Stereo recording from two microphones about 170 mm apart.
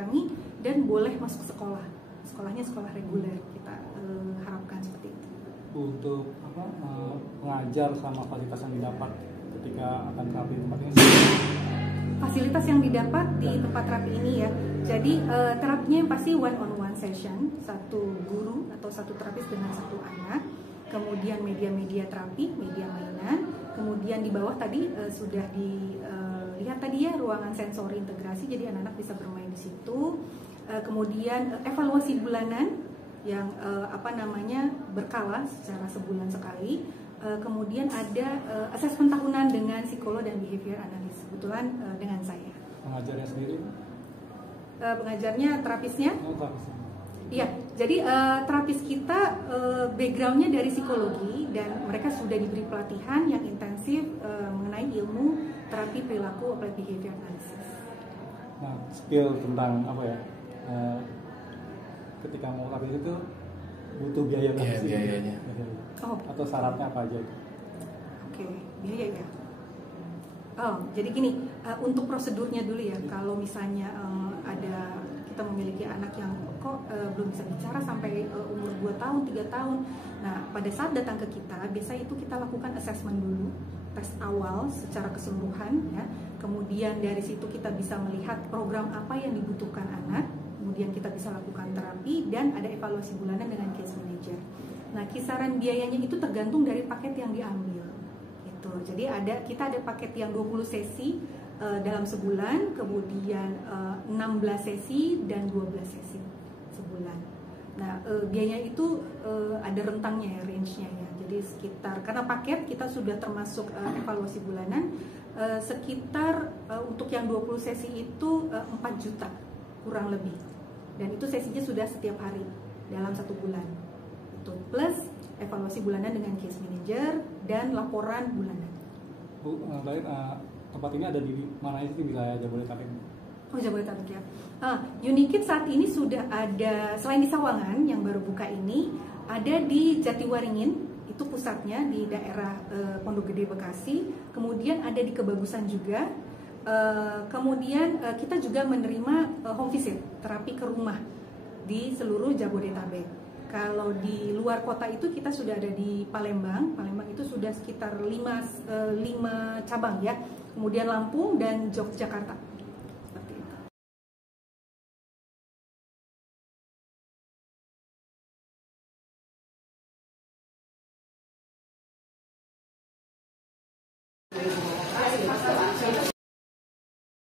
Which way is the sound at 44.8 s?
5° right (ahead or behind).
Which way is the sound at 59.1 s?
25° right (ahead or behind).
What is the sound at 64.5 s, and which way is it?
Mantra, 50° right (ahead or behind).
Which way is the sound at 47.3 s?
10° right (ahead or behind).